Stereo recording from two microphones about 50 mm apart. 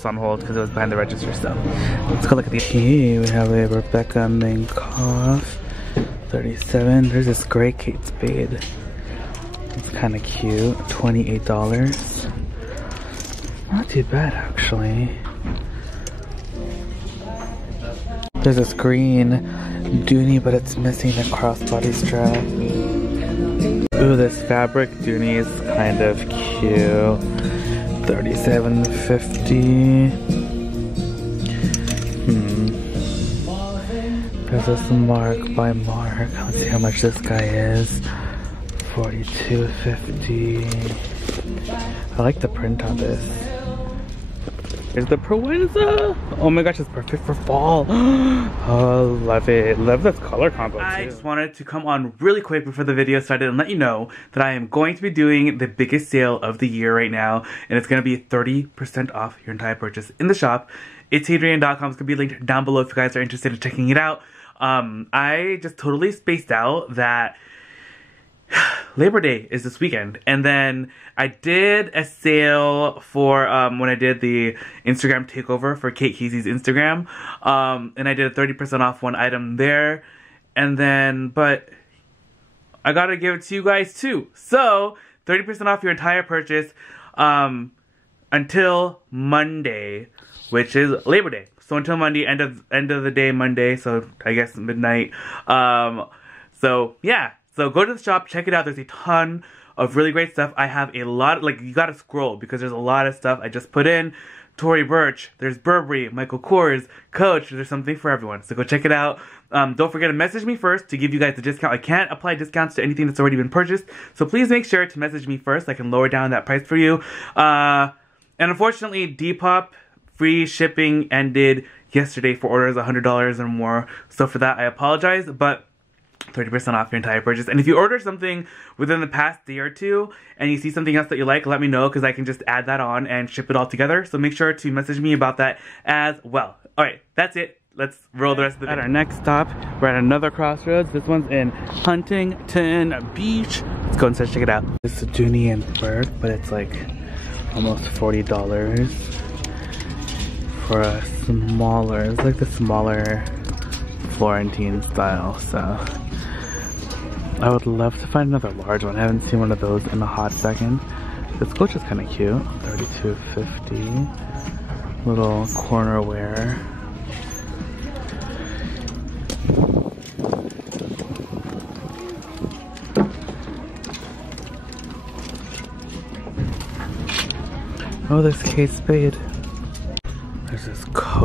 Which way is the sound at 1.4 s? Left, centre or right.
Left.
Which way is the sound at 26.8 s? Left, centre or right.
Centre.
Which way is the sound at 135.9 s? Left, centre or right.
Centre.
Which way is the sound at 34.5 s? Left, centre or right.
Left.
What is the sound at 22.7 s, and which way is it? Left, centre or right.
Music, left.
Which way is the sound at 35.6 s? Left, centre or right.
Left.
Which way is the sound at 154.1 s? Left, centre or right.
Left.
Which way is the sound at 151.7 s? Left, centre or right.
Left.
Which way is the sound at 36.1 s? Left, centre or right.
Left.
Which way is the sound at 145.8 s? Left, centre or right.
Left.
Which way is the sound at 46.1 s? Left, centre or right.
Centre.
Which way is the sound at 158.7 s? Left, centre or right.
Left.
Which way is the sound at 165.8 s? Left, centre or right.
Centre.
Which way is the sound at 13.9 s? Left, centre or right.
Left.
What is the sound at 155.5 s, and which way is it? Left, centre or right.
Speech, centre.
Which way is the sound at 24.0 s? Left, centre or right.
Centre.